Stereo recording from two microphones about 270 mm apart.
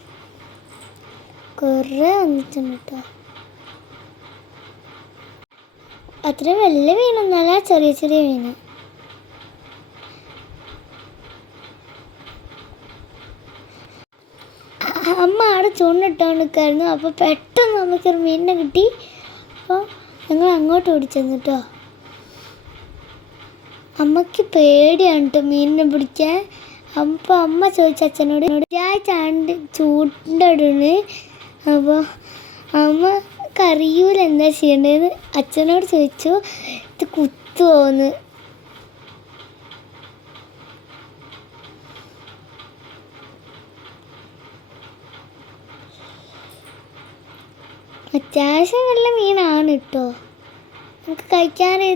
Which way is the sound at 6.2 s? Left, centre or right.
Left.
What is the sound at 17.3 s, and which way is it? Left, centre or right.
A woman's voice, left.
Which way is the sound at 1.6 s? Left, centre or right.
Left.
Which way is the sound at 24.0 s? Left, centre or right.
Left.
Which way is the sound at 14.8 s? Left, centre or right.
Left.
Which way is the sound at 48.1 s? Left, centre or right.
Left.